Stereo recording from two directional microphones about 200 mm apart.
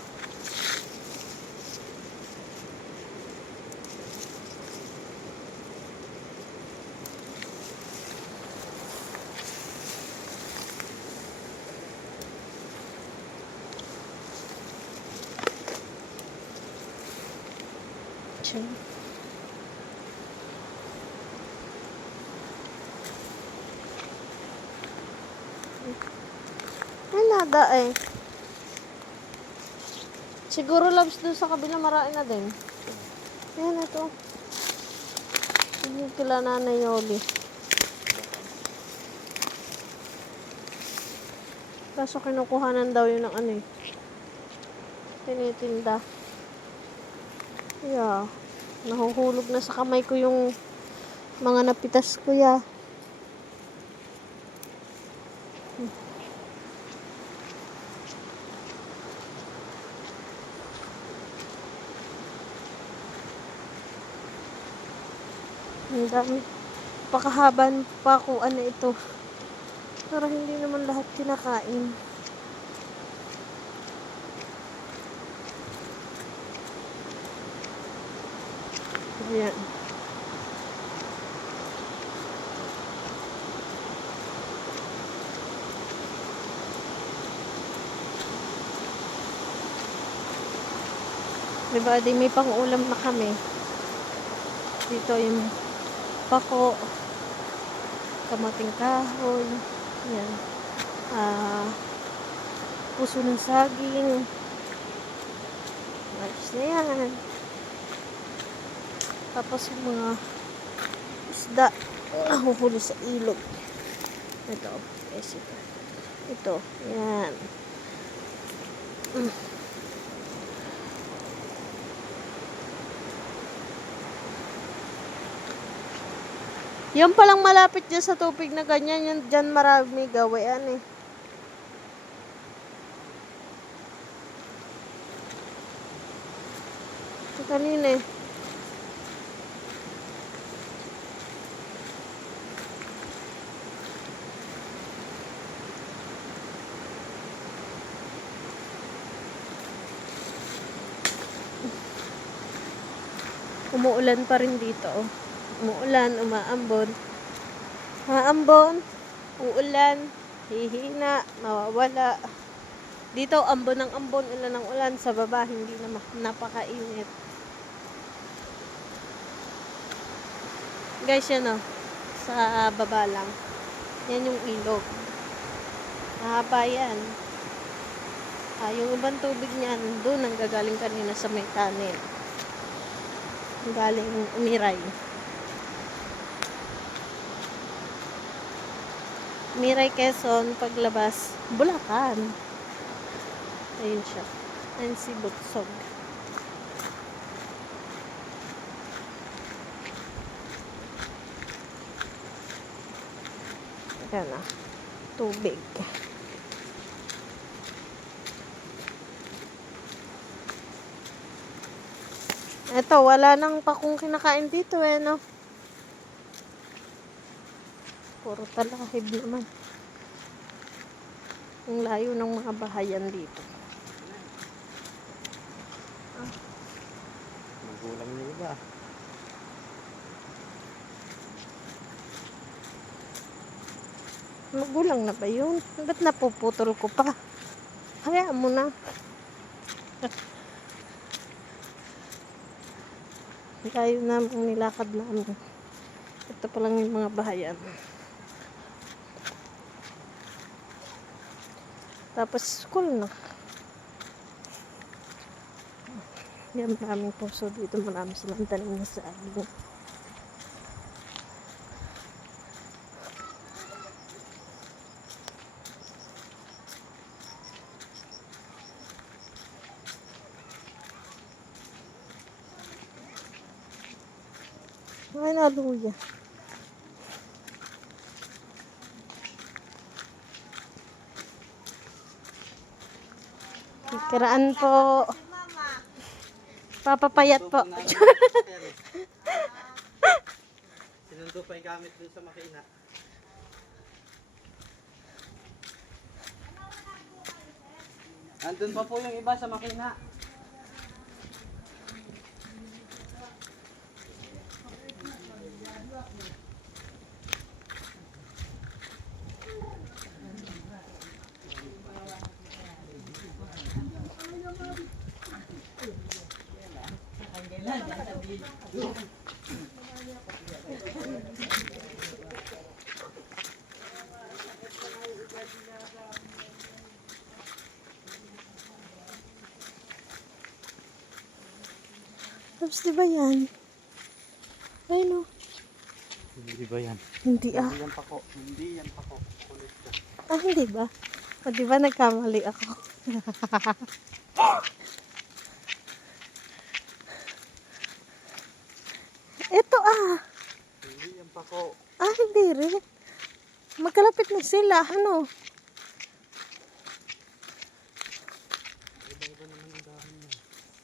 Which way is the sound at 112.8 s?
20° left (ahead or behind).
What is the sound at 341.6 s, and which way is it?
Speech, 5° right (ahead or behind).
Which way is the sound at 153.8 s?
5° left (ahead or behind).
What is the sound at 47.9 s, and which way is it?
Speech, 5° left (ahead or behind).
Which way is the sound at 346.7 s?
Centre (ahead or behind).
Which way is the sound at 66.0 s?
10° left (ahead or behind).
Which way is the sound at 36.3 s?
Centre (ahead or behind).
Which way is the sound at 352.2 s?
10° right (ahead or behind).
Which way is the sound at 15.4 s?
Centre (ahead or behind).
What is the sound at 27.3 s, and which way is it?
A child's voice, 10° left (ahead or behind).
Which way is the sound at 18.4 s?
10° left (ahead or behind).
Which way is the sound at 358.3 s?
60° left (ahead or behind).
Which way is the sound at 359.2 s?
Centre (ahead or behind).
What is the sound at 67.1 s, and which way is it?
Speech, centre (ahead or behind).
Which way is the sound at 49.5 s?
Centre (ahead or behind).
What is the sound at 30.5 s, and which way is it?
Speech, 25° left (ahead or behind).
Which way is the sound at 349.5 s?
10° right (ahead or behind).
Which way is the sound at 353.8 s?
10° right (ahead or behind).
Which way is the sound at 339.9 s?
25° left (ahead or behind).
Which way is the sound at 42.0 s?
5° left (ahead or behind).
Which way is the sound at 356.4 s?
55° left (ahead or behind).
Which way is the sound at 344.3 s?
10° right (ahead or behind).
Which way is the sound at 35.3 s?
20° left (ahead or behind).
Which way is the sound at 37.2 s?
40° left (ahead or behind).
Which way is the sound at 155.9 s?
5° left (ahead or behind).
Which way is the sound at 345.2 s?
5° left (ahead or behind).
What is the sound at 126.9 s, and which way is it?
Speech, centre (ahead or behind).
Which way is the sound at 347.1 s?
15° right (ahead or behind).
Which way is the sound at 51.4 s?
5° right (ahead or behind).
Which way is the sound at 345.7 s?
Centre (ahead or behind).